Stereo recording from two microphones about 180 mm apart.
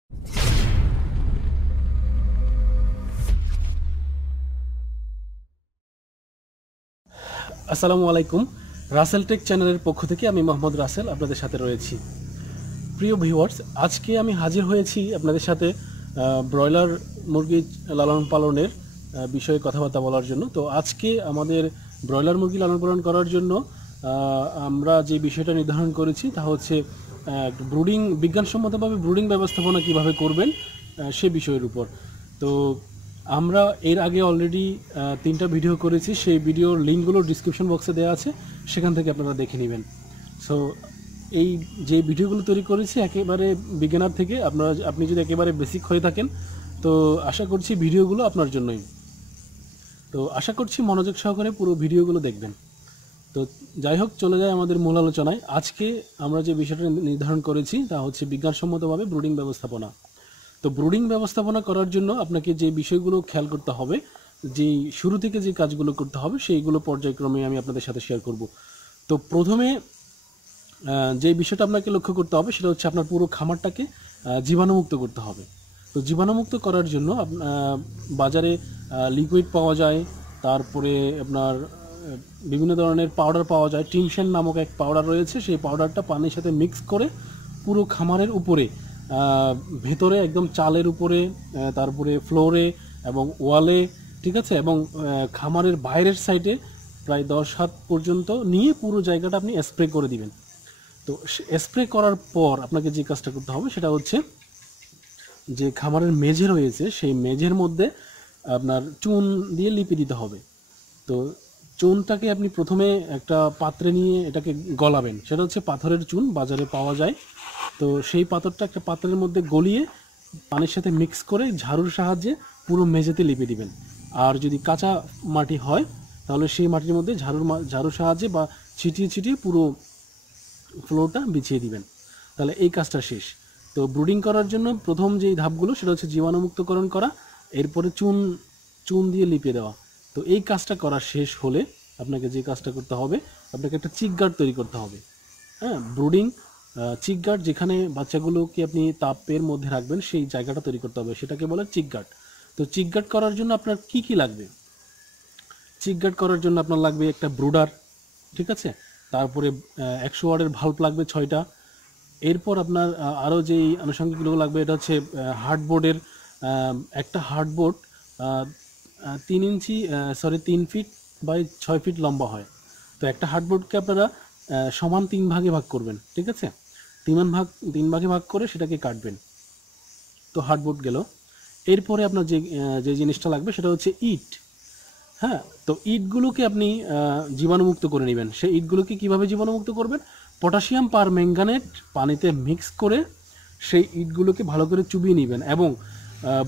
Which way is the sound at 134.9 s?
35° right (ahead or behind).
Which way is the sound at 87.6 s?
30° right (ahead or behind).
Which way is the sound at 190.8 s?
25° right (ahead or behind).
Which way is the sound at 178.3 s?
20° right (ahead or behind).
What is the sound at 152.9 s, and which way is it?
Speech, 20° right (ahead or behind).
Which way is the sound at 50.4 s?
15° right (ahead or behind).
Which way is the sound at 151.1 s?
20° right (ahead or behind).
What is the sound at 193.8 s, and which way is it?
Speech, 30° right (ahead or behind).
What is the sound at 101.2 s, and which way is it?
Speech, 20° right (ahead or behind).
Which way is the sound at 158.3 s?
40° right (ahead or behind).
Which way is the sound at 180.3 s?
25° right (ahead or behind).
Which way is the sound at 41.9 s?
25° right (ahead or behind).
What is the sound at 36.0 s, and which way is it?
Speech, 15° right (ahead or behind).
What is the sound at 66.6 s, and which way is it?
Speech, 30° right (ahead or behind).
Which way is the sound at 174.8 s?
30° right (ahead or behind).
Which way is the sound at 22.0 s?
30° right (ahead or behind).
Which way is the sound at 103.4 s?
40° right (ahead or behind).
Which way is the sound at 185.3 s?
15° right (ahead or behind).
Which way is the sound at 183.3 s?
25° right (ahead or behind).